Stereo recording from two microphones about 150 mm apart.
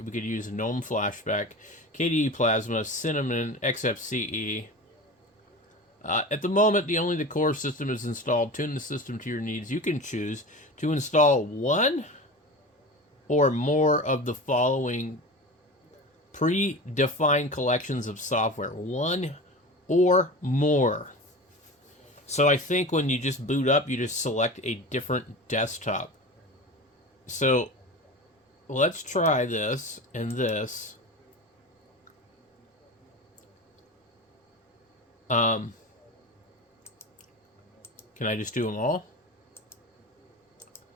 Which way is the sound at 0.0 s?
60° left (ahead or behind).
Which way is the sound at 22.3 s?
50° left (ahead or behind).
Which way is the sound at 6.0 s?
55° left (ahead or behind).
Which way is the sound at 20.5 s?
55° left (ahead or behind).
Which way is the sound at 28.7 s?
55° left (ahead or behind).